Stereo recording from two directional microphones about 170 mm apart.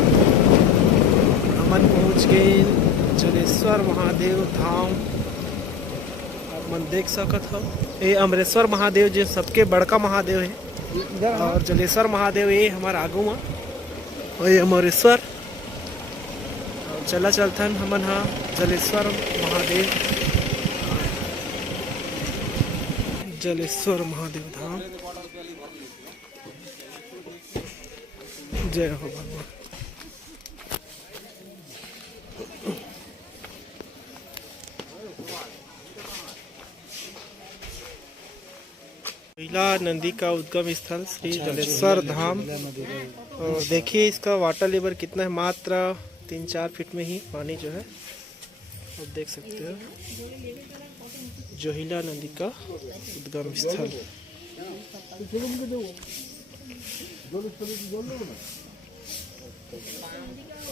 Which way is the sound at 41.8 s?
Centre (ahead or behind).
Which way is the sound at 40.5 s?
Centre (ahead or behind).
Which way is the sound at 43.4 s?
15° right (ahead or behind).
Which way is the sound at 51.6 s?
5° left (ahead or behind).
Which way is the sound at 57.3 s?
25° left (ahead or behind).